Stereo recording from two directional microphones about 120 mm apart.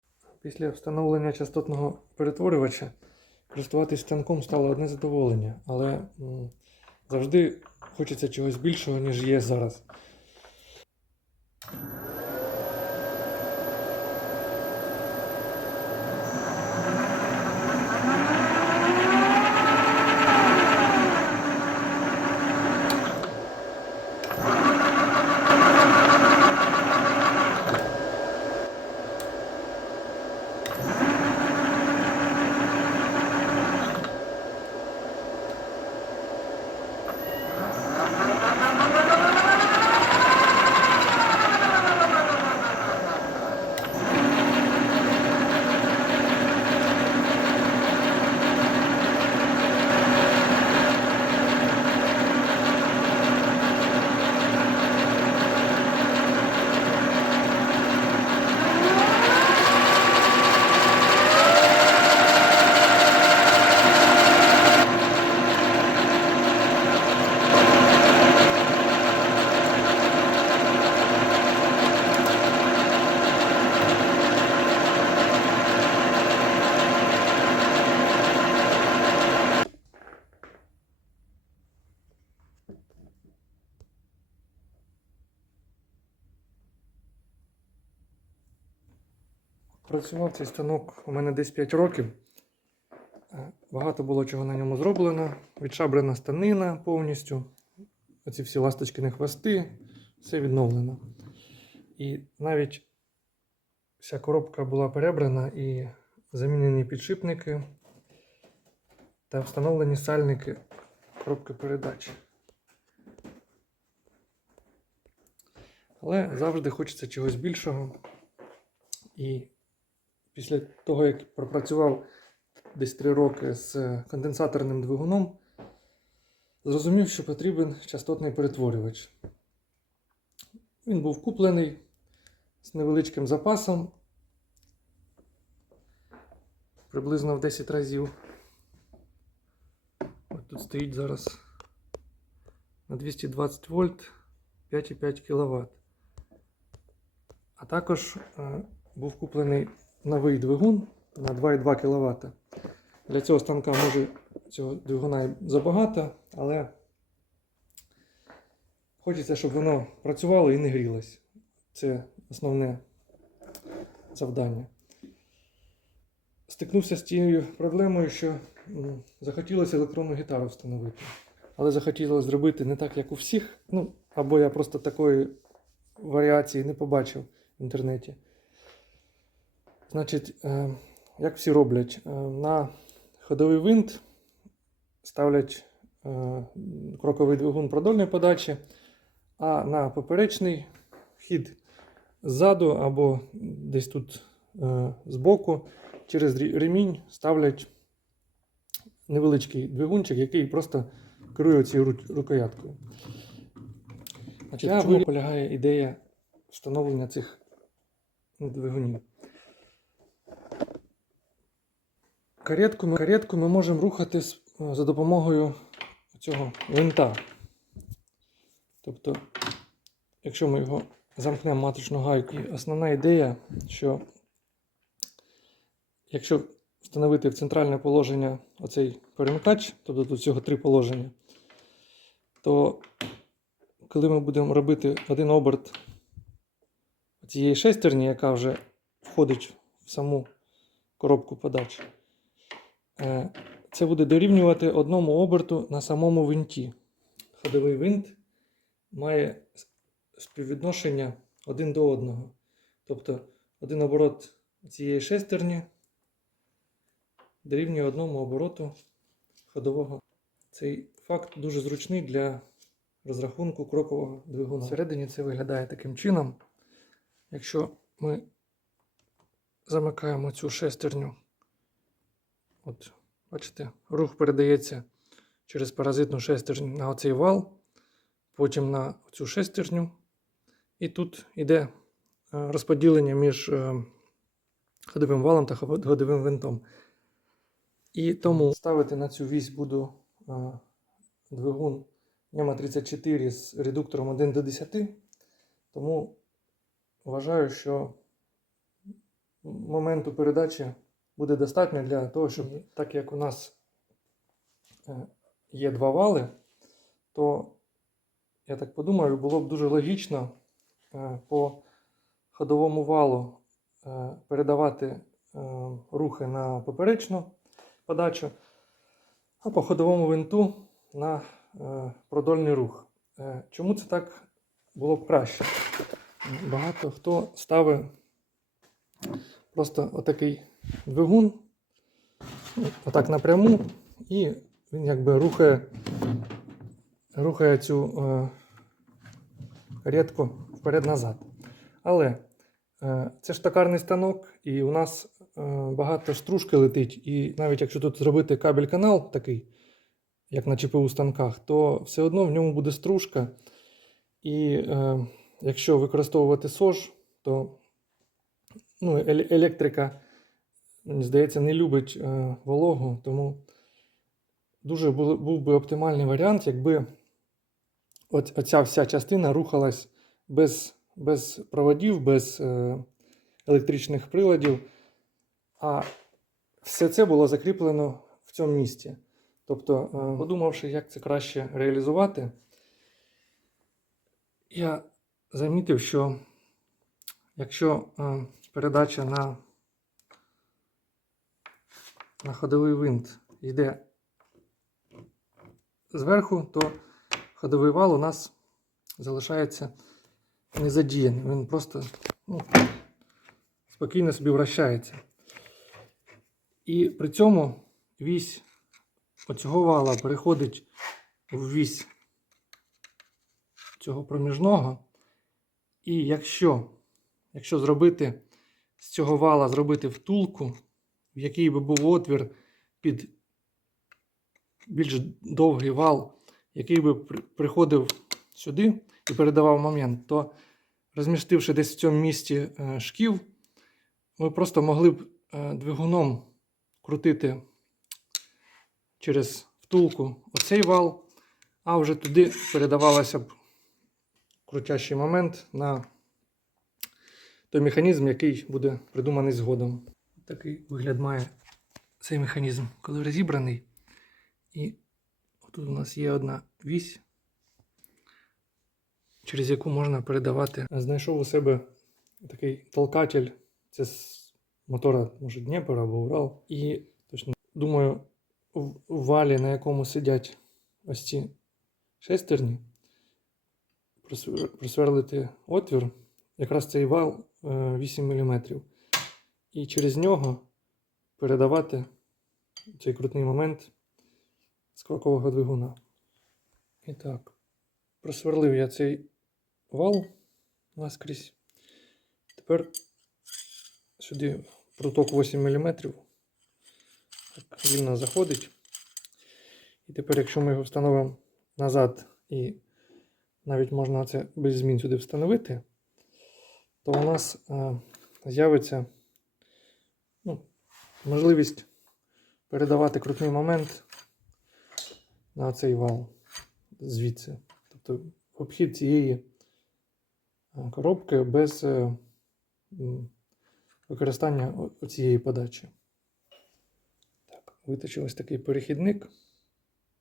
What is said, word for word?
Після встановлення частотного перетворювача користуватись станком стало одне задоволення, але м, завжди хочеться чогось більшого, ніж є зараз. Працював цей станок у мене десь п'ять років. Багато було чого на ньому зроблено. Відшабрена станина повністю. Оці всі ласточкині хвости. Все відновлено. І навіть вся коробка була перебрана і замінені підшипники та встановлені сальники коробки передач. Але завжди хочеться чогось більшого. І після того, як пропрацював десь три роки з конденсаторним двигуном, зрозумів, що потрібен частотний перетворювач. Він був куплений з невеличким запасом, приблизно в десять разів. От тут стоїть зараз на двісті двадцять вольт, п'ять і п'ять кіловат. А також е, був куплений новий двигун на два і два кіловата. Для цього станка може цього двигуна і забагато, але хочеться, щоб воно працювало і не грілось. Це основне завдання. Стикнувся з тією проблемою, що ну, захотілося електронну гітару встановити. Але захотілося зробити не так, як у всіх. Ну, або я просто такої варіації не побачив в інтернеті. Значить, е, як всі роблять, е, на ходовий винт ставлять е, кроковий двигун продольної подачі, а на поперечний хід ззаду або десь тут е, збоку через ремінь ставлять невеличкий двигунчик, який просто керує цією рукояткою. Значить, в чому полягає ідея встановлення цих двигунів? Каретку ми, каретку ми можемо рухати за допомогою цього винта. Тобто, якщо ми його замкнемо матричну гайку, основна ідея, що якщо встановити в центральне положення оцей перемикач, тобто тут всього три положення, то коли ми будемо робити один оберт цієї шестерні, яка вже входить в саму коробку подач, це буде дорівнювати одному оберту на самому винті. Ходовий винт має співвідношення один до одного. Тобто один оборот цієї шестерні дорівнює одному обороту ходового. Цей факт дуже зручний для розрахунку крокового двигуна. Всередині це виглядає таким чином. Якщо ми замикаємо цю шестерню От, бачите, рух передається через паразитну шестерню на оцей вал, потім на цю шестерню. І тут йде розподілення між ходовим валом та ходовим винтом. І тому ставити на цю вісь буду двигун Нема тридцять чотири з редуктором один до десяти. Тому вважаю, що моменту передачі буде достатньо для того, щоб, так як у нас є два вали, то, я так подумаю, було б дуже логічно по ходовому валу передавати рухи на поперечну подачу, а по ходовому винту на продольний рух. Чому це так було б краще? Багато хто ставить просто отакий двигун, отак напряму, і він якби рухає, рухає цю е, каретку вперед-назад. Але е, це ж токарний станок, і у нас е, багато стружки летить, і навіть якщо тут зробити кабель-канал такий, як на ЧПУ станках, то все одно в ньому буде стружка. І е, якщо використовувати сож, то ну, електрика, мені здається, не любить е, вологу, тому дуже був, був би оптимальний варіант, якби от, оця вся частина рухалась без, без проводів, без е, електричних приладів, а все це було закріплено в цьому місці. Тобто, е, подумавши, як це краще реалізувати, я замітив, що якщо е, передача на, на ходовий винт йде зверху, то ходовий вал у нас залишається незадіяним. Він просто ну, спокійно собі вращається. І при цьому вісь оцього вала переходить в вісь цього проміжного. І якщо, якщо зробити з цього вала зробити втулку, в який би був отвір під більш довгий вал, який би приходив сюди і передавав момент, то розмістивши десь в цьому місці шків, ми просто могли б двигуном крутити через втулку оцей вал, а вже туди передавалося б крутящий момент на той механізм, який буде придуманий згодом. Такий вигляд має цей механізм, коли розібраний. І тут у нас є одна вісь, через яку можна передавати. Знайшов у себе такий толкатель, це з мотора, може, Дніпр або Урал. І точно думаю, в валі, на якому сидять ось ці шестерні, просверлити отвір, якраз цей вал вісім міліметрів. І через нього передавати цей крутний момент з крокового двигуна. І так, просверлив я цей вал наскрізь. Тепер сюди пруток вісім міліметрів. Так, вільно заходить. І тепер, якщо ми його встановимо назад, і навіть можна це без змін сюди встановити, то у нас е, з'явиться ну, можливість передавати крутний момент на цей вал звідси. Тобто в обхід цієї коробки без е, використання цієї подачі. Так, виточив ось такий перехідник.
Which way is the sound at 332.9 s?
35° right (ahead or behind).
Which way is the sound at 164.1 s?
70° left (ahead or behind).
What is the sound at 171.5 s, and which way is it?
Speech, 35° right (ahead or behind).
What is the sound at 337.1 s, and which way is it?
Speech, 35° right (ahead or behind).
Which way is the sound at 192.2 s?
50° right (ahead or behind).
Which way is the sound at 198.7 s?
40° right (ahead or behind).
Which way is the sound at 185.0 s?
25° right (ahead or behind).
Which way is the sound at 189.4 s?
30° right (ahead or behind).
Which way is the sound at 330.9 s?
25° right (ahead or behind).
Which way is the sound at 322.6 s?
15° left (ahead or behind).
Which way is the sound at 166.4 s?
90° left.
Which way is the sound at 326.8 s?
35° right (ahead or behind).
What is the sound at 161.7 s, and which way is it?
Speech, 80° left.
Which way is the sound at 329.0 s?
40° right (ahead or behind).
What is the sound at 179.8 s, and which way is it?
Speech, 35° right (ahead or behind).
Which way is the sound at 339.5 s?
30° right (ahead or behind).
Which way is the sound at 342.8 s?
30° right (ahead or behind).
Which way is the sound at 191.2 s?
25° right (ahead or behind).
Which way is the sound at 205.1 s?
75° left (ahead or behind).